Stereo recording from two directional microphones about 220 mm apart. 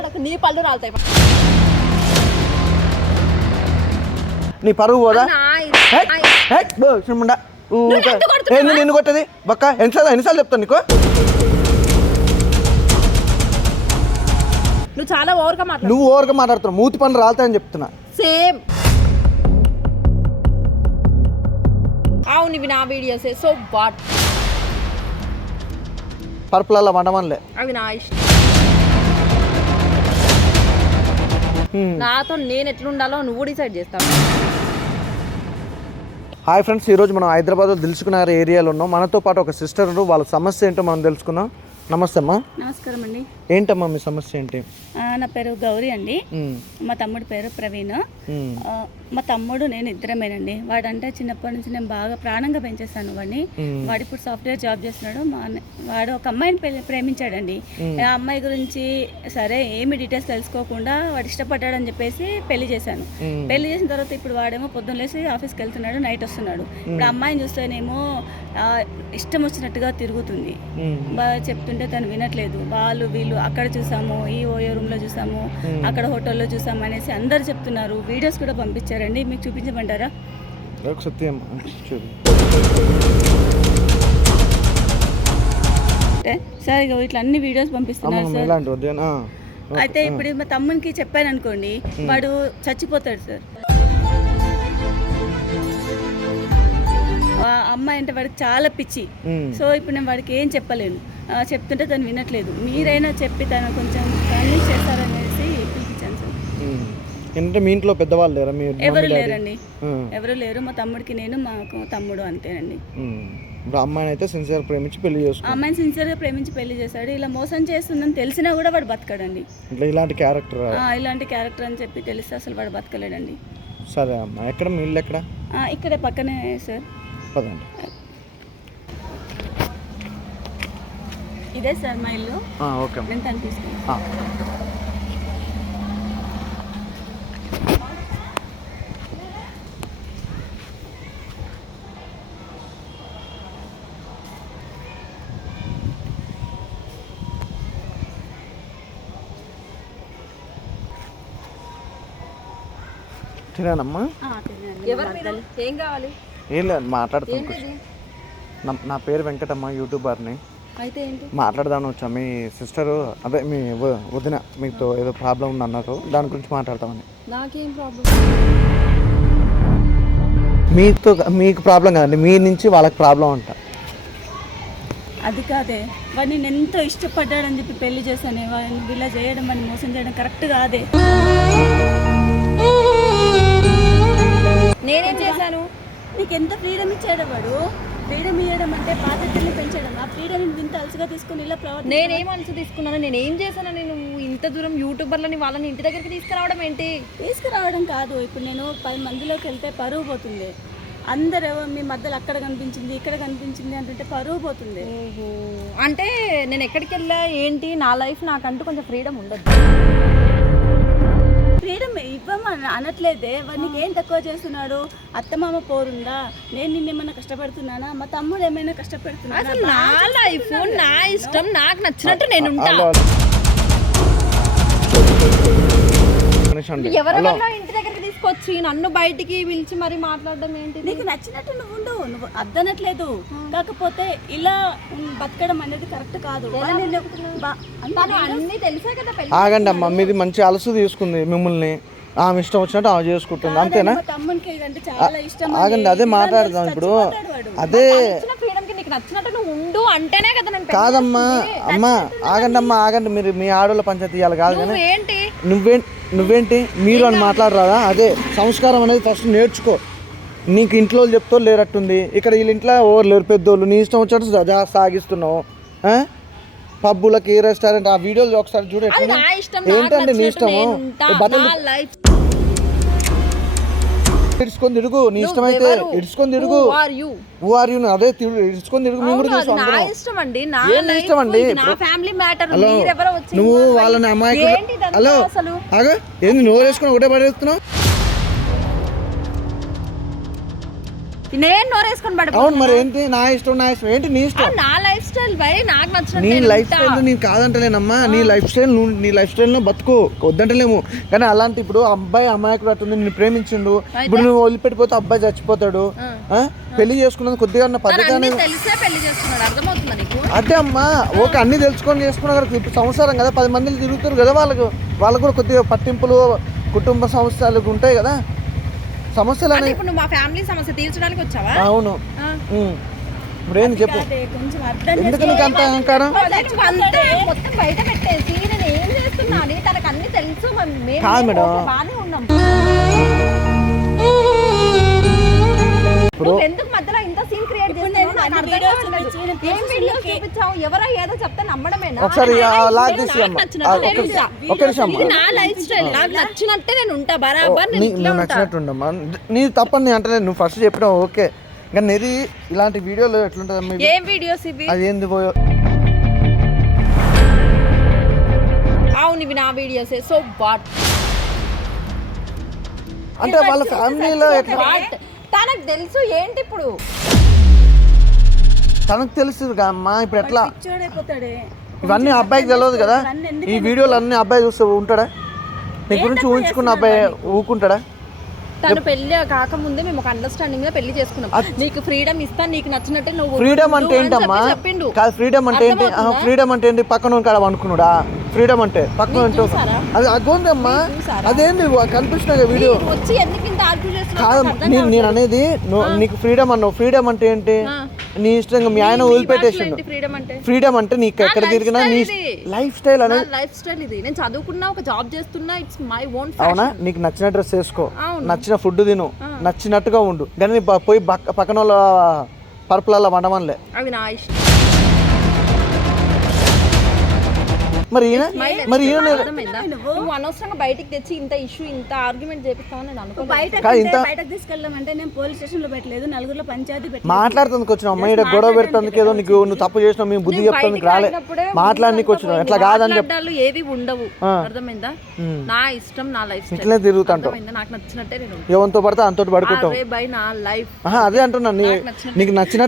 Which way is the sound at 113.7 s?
35° right (ahead or behind).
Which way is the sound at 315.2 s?
20° right (ahead or behind).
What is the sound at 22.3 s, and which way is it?
A woman's voice, 30° right (ahead or behind).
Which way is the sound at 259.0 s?
35° right (ahead or behind).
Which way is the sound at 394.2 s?
20° left (ahead or behind).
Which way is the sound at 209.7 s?
Centre (ahead or behind).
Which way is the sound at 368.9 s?
15° left (ahead or behind).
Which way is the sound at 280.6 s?
30° left (ahead or behind).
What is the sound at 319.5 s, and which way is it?
A woman's voice, 40° left (ahead or behind).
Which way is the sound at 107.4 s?
35° right (ahead or behind).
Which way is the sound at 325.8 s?
5° right (ahead or behind).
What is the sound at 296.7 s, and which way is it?
Speech, 45° left (ahead or behind).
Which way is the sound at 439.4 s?
10° left (ahead or behind).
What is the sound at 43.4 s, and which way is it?
A woman's voice, 5° right (ahead or behind).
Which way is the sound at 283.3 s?
45° left (ahead or behind).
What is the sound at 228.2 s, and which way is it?
A woman's voice, 25° left (ahead or behind).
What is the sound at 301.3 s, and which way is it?
Speech, 20° right (ahead or behind).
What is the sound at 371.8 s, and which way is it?
Speech, 10° left (ahead or behind).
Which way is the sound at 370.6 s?
45° right (ahead or behind).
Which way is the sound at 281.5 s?
40° left (ahead or behind).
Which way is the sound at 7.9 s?
35° right (ahead or behind).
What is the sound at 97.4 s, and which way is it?
Speech, 45° left (ahead or behind).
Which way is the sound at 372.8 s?
Centre (ahead or behind).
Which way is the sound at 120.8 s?
45° left (ahead or behind).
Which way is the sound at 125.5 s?
40° left (ahead or behind).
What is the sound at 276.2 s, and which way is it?
Speech, 30° right (ahead or behind).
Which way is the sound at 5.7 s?
Centre (ahead or behind).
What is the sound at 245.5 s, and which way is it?
Speech, 15° right (ahead or behind).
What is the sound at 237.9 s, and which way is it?
Speech, 35° left (ahead or behind).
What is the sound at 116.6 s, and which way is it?
A woman's voice, 45° left (ahead or behind).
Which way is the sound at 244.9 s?
30° left (ahead or behind).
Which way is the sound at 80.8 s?
30° right (ahead or behind).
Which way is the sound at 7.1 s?
15° left (ahead or behind).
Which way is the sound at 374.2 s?
15° right (ahead or behind).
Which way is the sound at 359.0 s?
30° right (ahead or behind).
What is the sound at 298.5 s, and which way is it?
Speech, 30° left (ahead or behind).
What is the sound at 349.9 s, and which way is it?
Speech, 5° left (ahead or behind).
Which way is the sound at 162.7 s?
10° left (ahead or behind).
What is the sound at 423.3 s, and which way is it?
A woman's voice, 15° right (ahead or behind).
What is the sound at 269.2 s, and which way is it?
Speech, 30° left (ahead or behind).